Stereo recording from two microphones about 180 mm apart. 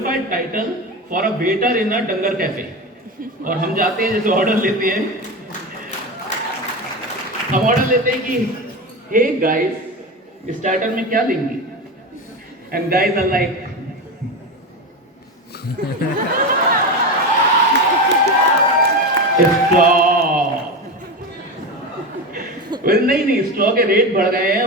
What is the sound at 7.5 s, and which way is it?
A man's voice, 50° right (ahead or behind).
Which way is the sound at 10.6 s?
45° right (ahead or behind).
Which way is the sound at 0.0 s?
50° right (ahead or behind).